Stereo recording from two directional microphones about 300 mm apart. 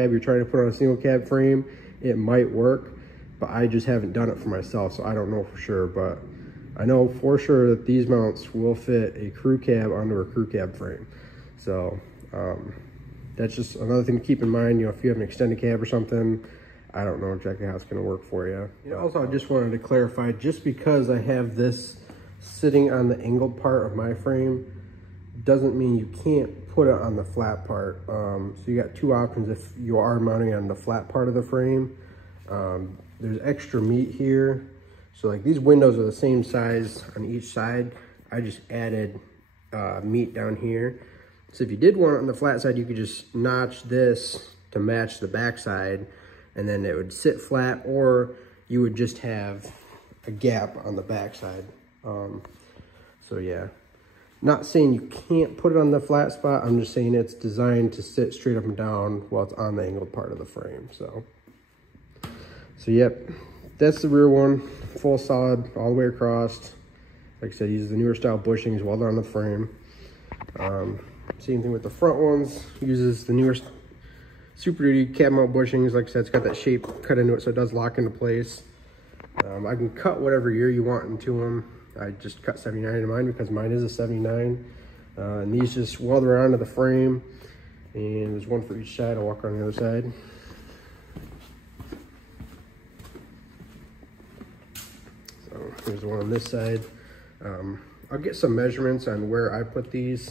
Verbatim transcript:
If you're trying to put on a single cab frame, it might work, but I just haven't done it for myself, so I don't know for sure. But I know for sure that these mounts will fit a crew cab onto a crew cab frame. So um, that's just another thing to keep in mind. You know, if you have an extended cab or something, I don't know exactly how it's going to work for you. Yeah, also, I just wanted to clarify, just because I have this sitting on the angled part of my frame doesn't mean you can't put it on the flat part. Um, so you got two options if you are mounting on the flat part of the frame. Um, there's extra meat here. So like these windows are the same size on each side. I just added uh, meat down here. So if you did want it on the flat side, you could just notch this to match the back side, and then it would sit flat, or you would just have a gap on the back side. Um, so yeah, not saying you can't put it on the flat spot. I'm just saying it's designed to sit straight up and down while it's on the angled part of the frame. So, so yep, that's the rear one, full solid all the way across. Like I said, uses the newer style bushings, welded on the frame. Um, same thing with the front ones, uses the newer Super Duty cab mount bushings. Like I said, it's got that shape cut into it, so it does lock into place. Um, I can cut whatever year you want into them. I just cut seventy-nine into mine because mine is a seventy-nine. Uh, and these just weld around to the frame. And there's one for each side. I'll walk around the other side. So here's the one on this side. Um, I'll get some measurements on where I put these.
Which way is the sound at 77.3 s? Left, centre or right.
Right.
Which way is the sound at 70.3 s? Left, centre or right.
Right.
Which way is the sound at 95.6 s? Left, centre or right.
Centre.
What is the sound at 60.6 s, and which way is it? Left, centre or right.
Speech, right.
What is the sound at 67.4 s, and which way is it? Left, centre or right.
Speech, centre.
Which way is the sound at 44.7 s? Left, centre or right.
Right.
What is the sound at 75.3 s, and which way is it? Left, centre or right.
Speech, right.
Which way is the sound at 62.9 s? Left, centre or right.
Centre.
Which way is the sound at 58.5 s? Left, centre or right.
Right.